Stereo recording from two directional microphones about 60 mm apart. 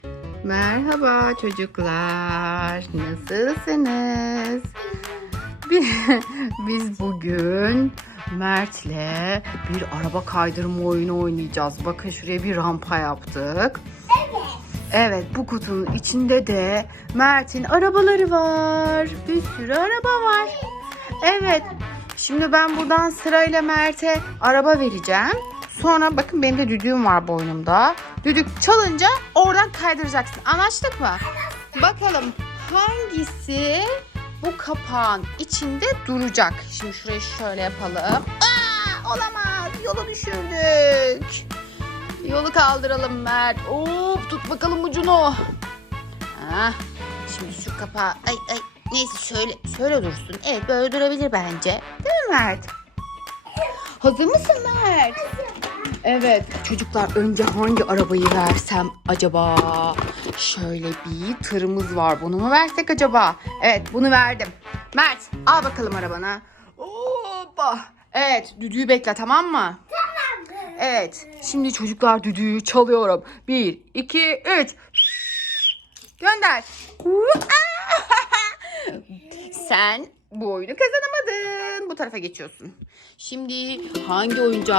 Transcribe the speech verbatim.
Merhaba çocuklar. Nasılsınız? Biz bugün Mert'le bir araba kaydırma oyunu oynayacağız. Bakın şuraya bir rampa yaptık. Evet. Evet, bu kutunun içinde de Mert'in arabaları var. Bir sürü araba var. Evet. Şimdi ben buradan sırayla Mert'e araba vereceğim. Sonra bakın benim de düdüğüm var boynumda. Düdük çalınca oradan kaydıracaksın. Anlaştık mı? Bakalım hangisi bu kapağın içinde duracak? Şimdi şurayı şöyle yapalım. Aa, olamaz. Yolu düşürdük. Yolu kaldıralım Mert. Hop, tut bakalım ucunu. Heh. Şimdi şu kapağı... Ay ay. Neyse şöyle, şöyle dursun. Evet, böyle durabilir bence. Değil mi Mert? Hazır mısın Mert? Evet. Çocuklar, önce hangi arabayı versem acaba? Şöyle bir tırımız var. Bunu mu versek acaba? Evet, bunu verdim. Mert, al bakalım arabana. Hoppa. Evet, düdüğü bekle, tamam mı? Tamam. Evet. Şimdi çocuklar, düdüğü çalıyorum. Bir, iki, üç. Gönder. Sen bu oyunu kazanamadın. Bu tarafa geçiyorsun. Şimdi hangi oyuncağı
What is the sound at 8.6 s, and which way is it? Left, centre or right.
Speech, left.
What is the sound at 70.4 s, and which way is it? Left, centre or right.
A child's voice, left.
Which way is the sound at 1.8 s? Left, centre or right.
Centre.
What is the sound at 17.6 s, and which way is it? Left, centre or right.
A child's voice, left.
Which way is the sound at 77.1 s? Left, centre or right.
Left.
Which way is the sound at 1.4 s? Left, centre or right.
Left.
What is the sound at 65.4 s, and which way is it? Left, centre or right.
Speech, left.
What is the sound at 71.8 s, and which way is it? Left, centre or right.
Speech, left.